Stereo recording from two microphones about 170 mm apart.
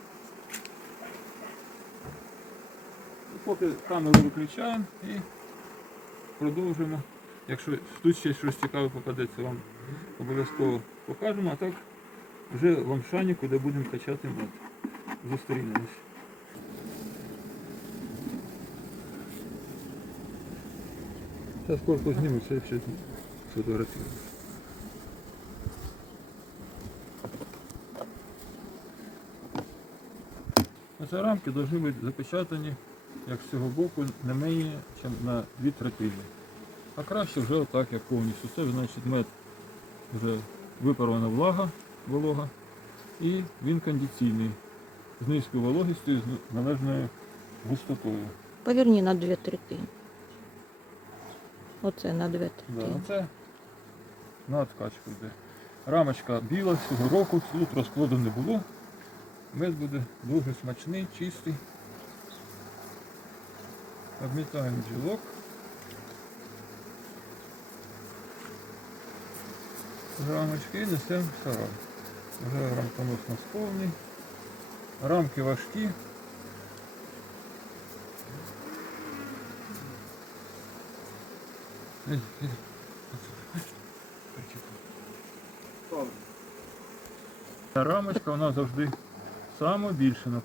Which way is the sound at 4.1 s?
Centre (ahead or behind).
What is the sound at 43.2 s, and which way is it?
Speech, 25° left (ahead or behind).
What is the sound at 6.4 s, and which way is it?
Speech, 5° right (ahead or behind).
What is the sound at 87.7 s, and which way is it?
Speech, 5° right (ahead or behind).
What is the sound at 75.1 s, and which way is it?
Speech, 15° right (ahead or behind).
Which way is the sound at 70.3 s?
10° right (ahead or behind).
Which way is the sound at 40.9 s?
30° left (ahead or behind).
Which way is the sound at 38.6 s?
35° left (ahead or behind).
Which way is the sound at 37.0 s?
20° left (ahead or behind).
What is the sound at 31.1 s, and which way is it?
Speech, 20° left (ahead or behind).